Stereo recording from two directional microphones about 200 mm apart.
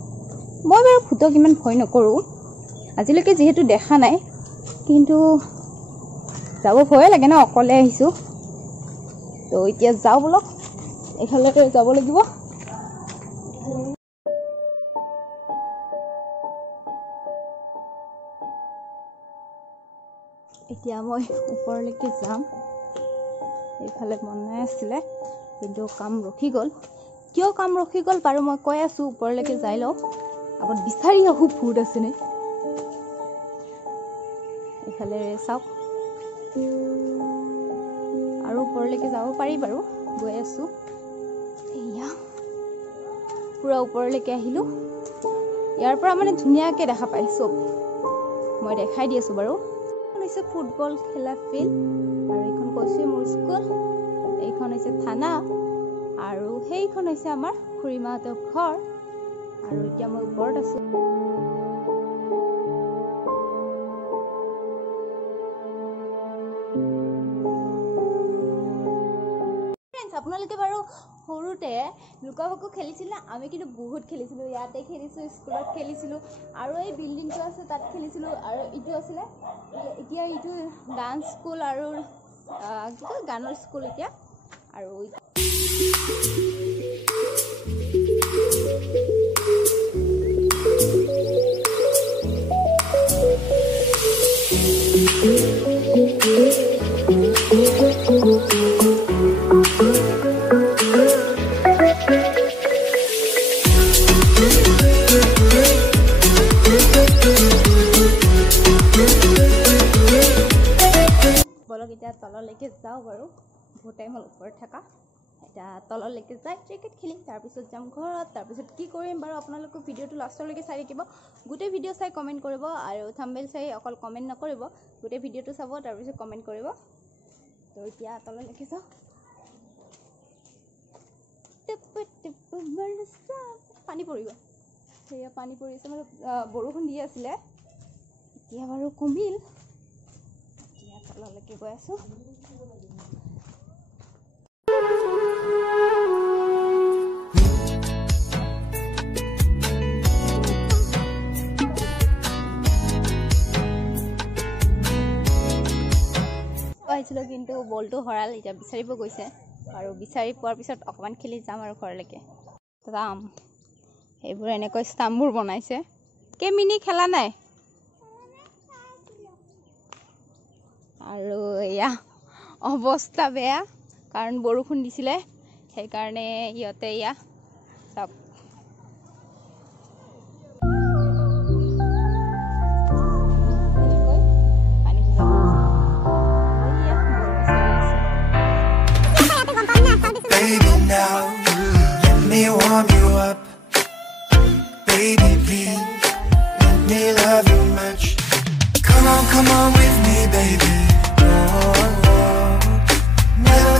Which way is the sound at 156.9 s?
5° right (ahead or behind).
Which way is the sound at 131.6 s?
Centre (ahead or behind).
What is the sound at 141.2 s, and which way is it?
A woman's voice, centre (ahead or behind).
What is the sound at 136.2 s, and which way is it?
A woman's voice, centre (ahead or behind).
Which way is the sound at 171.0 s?
30° right (ahead or behind).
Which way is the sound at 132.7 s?
Centre (ahead or behind).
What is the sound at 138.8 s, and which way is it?
Speech, 10° right (ahead or behind).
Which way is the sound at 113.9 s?
Centre (ahead or behind).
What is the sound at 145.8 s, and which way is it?
Music, centre (ahead or behind).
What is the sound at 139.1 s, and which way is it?
A woman's voice, centre (ahead or behind).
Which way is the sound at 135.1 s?
15° left (ahead or behind).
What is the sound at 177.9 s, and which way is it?
Dog, centre (ahead or behind).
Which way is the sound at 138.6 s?
Centre (ahead or behind).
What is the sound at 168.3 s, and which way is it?
Child singing, 15° right (ahead or behind).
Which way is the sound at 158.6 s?
5° left (ahead or behind).